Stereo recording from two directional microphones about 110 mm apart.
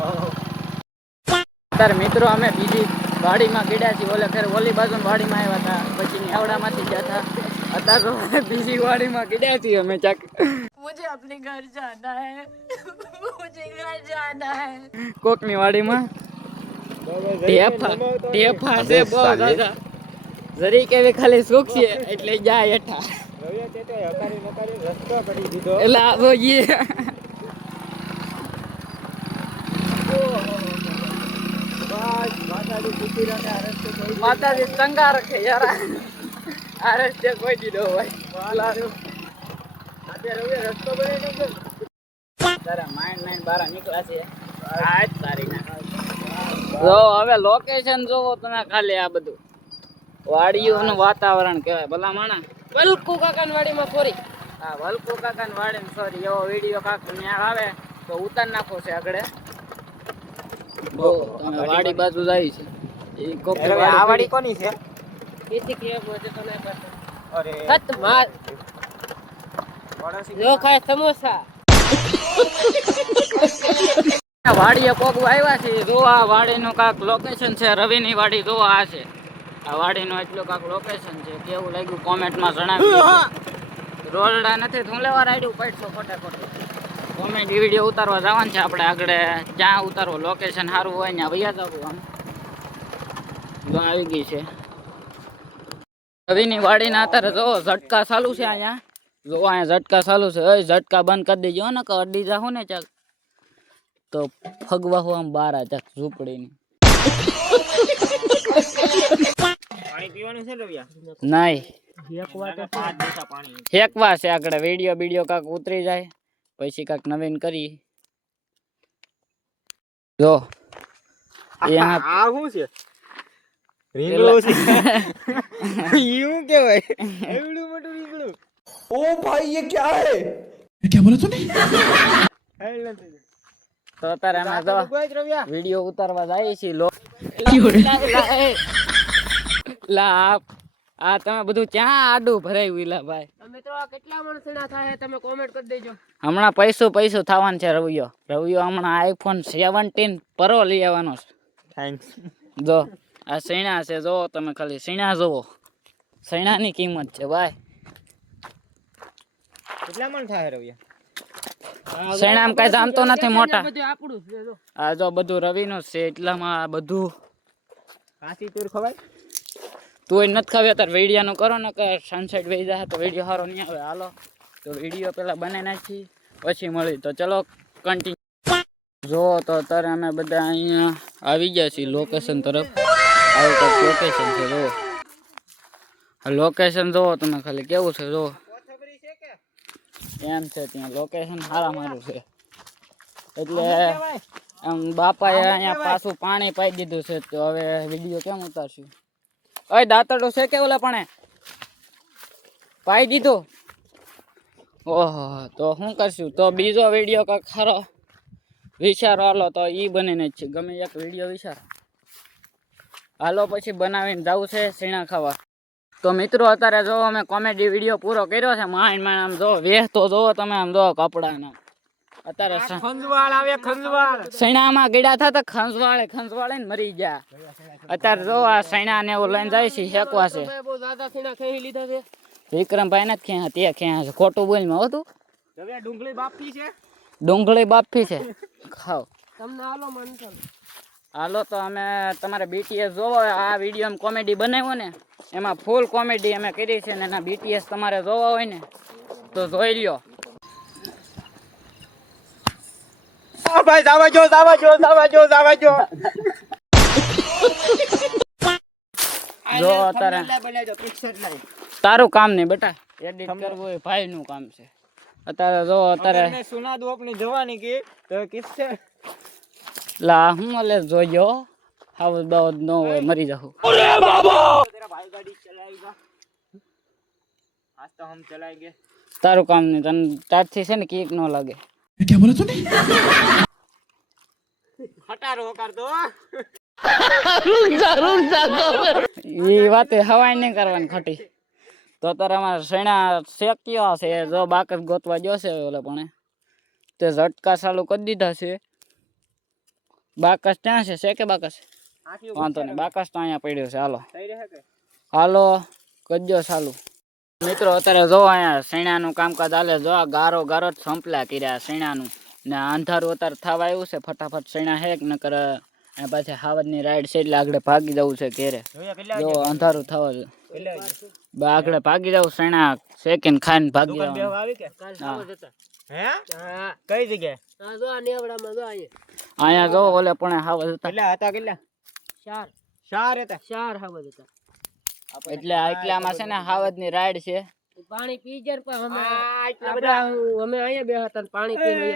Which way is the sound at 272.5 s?
50° right (ahead or behind).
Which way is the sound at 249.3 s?
5° left (ahead or behind).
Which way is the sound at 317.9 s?
Centre (ahead or behind).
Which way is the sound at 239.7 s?
75° right (ahead or behind).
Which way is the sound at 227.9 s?
Centre (ahead or behind).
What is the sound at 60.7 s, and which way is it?
Speech, 90° right.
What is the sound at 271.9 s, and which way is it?
Speech, 90° right.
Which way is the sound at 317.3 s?
45° right (ahead or behind).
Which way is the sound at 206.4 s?
75° right (ahead or behind).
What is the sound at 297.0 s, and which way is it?
Speech, 25° right (ahead or behind).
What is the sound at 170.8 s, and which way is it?
Speech, 55° right (ahead or behind).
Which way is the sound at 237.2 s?
65° right (ahead or behind).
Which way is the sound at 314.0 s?
30° right (ahead or behind).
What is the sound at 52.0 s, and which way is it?
Speech, 65° right (ahead or behind).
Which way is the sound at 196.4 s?
40° left (ahead or behind).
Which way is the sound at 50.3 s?
20° right (ahead or behind).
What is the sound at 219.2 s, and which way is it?
Speech, 50° left (ahead or behind).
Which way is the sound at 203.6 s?
Centre (ahead or behind).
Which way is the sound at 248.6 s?
30° right (ahead or behind).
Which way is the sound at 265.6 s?
55° right (ahead or behind).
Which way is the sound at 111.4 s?
5° left (ahead or behind).